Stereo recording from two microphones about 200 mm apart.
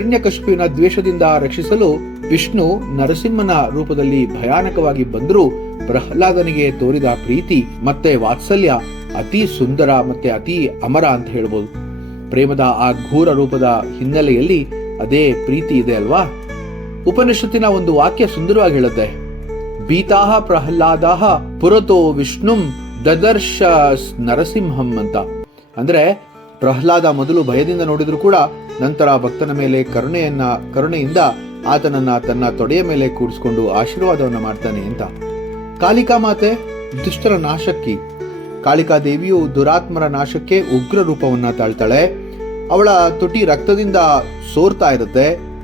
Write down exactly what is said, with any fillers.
ಹಿರಣ್ಯಕಶಿಪುವಿನ ದ್ವೇಷದಿಂದ ರಕ್ಷಿಸಲು ವಿಷ್ಣು ನರಸಿಂಹನ ರೂಪದಲ್ಲಿ ಭಯಾನಕವಾಗಿ ಬಂದರೂ ಪ್ರಹ್ಲಾದನಿಗೆ ತೋರಿದ ಪ್ರೀತಿ ಮತ್ತೆ ವಾತ್ಸಲ್ಯ ಅತಿ ಸುಂದರ ಮತ್ತೆ ಅತಿ ಅಮರ ಅಂತ ಹೇಳ್ಬೋದು. ಪ್ರೇಮದ ಆ ಘೋರ ರೂಪದ ಹಿನ್ನೆಲೆಯಲ್ಲಿ ಅದೇ ಪ್ರೀತಿ ಇದೆ ಅಲ್ವಾ. ಉಪನಿಷತ್ತಿನ ಒಂದು ವಾಕ್ಯ ಸುಂದರವಾಗಿ ಹೇಳುತ್ತೆ, ಭೀತಾಹ ಪ್ರಹ್ಲಾದಾಹ ಪುರತೋ ವಿಷ್ಣುಂ ದದರ್ಶ ನರಸಿಂಹಂ ಅಂತ. ಅಂದ್ರೆ ಪ್ರಹ್ಲಾದ ಮೊದಲು ಭಯದಿಂದ ನೋಡಿದ್ರು ಕೂಡ ನಂತರ ಭಕ್ತನ ಮೇಲೆ ಕರುಣೆಯನ್ನ ಕರುಣೆಯಿಂದ ಆತನನ್ನ ತನ್ನ ತೊಡೆಯ ಮೇಲೆ ಕೂಡಿಸಿಕೊಂಡು ಆಶೀರ್ವಾದವನ್ನ ಮಾಡ್ತಾನೆ ಅಂತ. ಕಾಳಿಕಾ ಮಾತೆ ದುಷ್ಟರ ನಾಶಕ್ಕಿ. ಕಾಳಿಕಾದೇವಿಯು ದುರಾತ್ಮರ ನಾಶಕ್ಕೆ ಉಗ್ರ ರೂಪವನ್ನ ತಾಳ್ತಾಳೆ. ಅವಳ ತುಟಿ ರಕ್ತದಿಂದ ಸೋರ್ತಾ ಇರುತ್ತೆ.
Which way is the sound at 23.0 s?
25° right (ahead or behind).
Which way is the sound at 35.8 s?
25° right (ahead or behind).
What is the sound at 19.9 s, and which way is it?
Speech, 25° right (ahead or behind).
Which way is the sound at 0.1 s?
25° right (ahead or behind).